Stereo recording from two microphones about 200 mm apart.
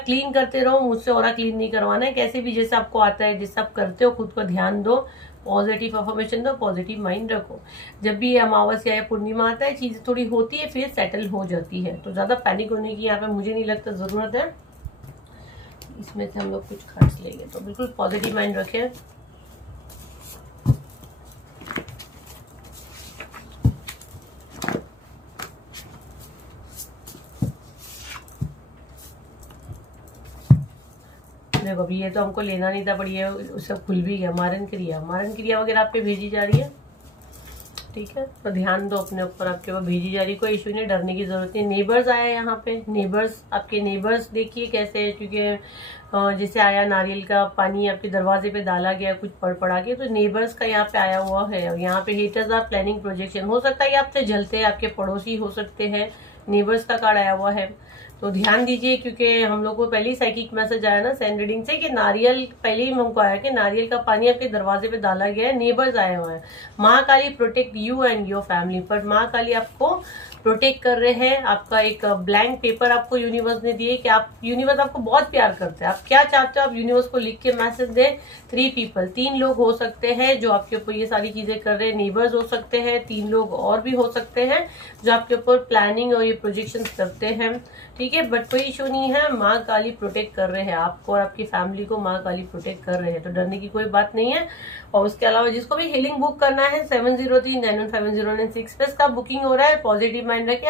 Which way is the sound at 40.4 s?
20° left (ahead or behind).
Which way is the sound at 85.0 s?
20° left (ahead or behind).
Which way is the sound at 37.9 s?
15° left (ahead or behind).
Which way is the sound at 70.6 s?
15° left (ahead or behind).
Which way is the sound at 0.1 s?
15° left (ahead or behind).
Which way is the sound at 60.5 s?
15° left (ahead or behind).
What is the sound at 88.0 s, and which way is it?
A woman's voice, 15° left (ahead or behind).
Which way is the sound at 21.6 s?
15° left (ahead or behind).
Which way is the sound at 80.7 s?
15° left (ahead or behind).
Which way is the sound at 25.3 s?
20° left (ahead or behind).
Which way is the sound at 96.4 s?
15° left (ahead or behind).